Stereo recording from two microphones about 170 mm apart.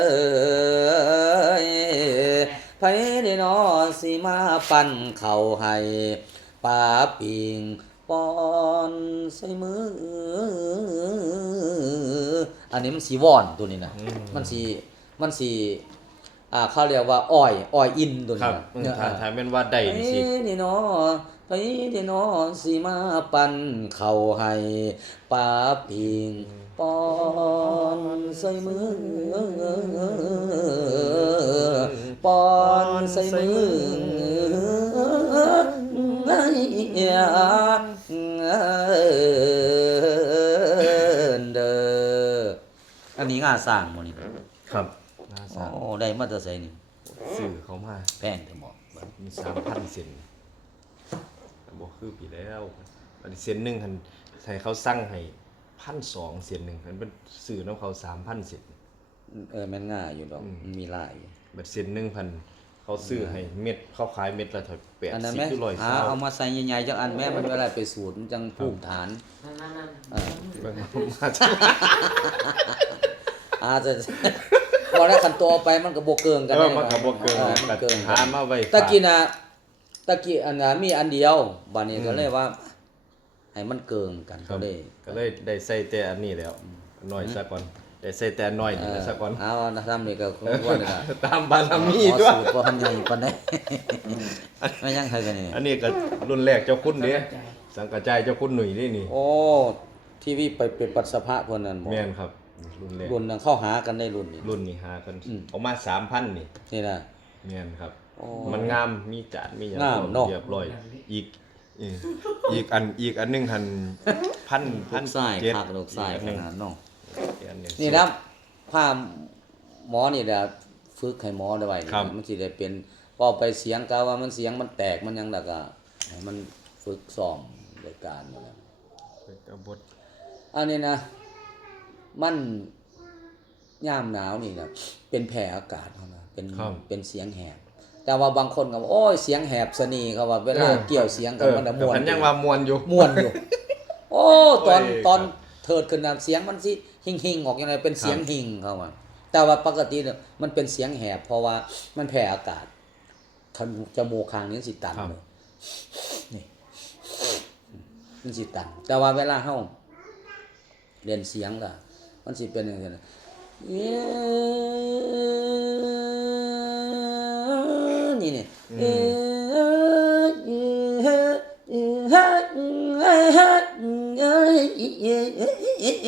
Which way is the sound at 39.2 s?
35° right (ahead or behind).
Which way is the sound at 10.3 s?
25° left (ahead or behind).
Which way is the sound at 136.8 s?
25° left (ahead or behind).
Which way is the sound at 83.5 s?
20° left (ahead or behind).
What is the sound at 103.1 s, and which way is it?
Speech, 30° right (ahead or behind).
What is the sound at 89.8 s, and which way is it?
A man's voice, 20° left (ahead or behind).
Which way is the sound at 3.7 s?
25° left (ahead or behind).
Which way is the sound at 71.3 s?
35° right (ahead or behind).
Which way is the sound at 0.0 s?
20° left (ahead or behind).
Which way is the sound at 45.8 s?
30° right (ahead or behind).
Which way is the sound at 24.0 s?
35° right (ahead or behind).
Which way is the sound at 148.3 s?
20° left (ahead or behind).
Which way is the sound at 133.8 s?
25° left (ahead or behind).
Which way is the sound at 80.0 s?
20° left (ahead or behind).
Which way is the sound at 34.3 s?
40° right (ahead or behind).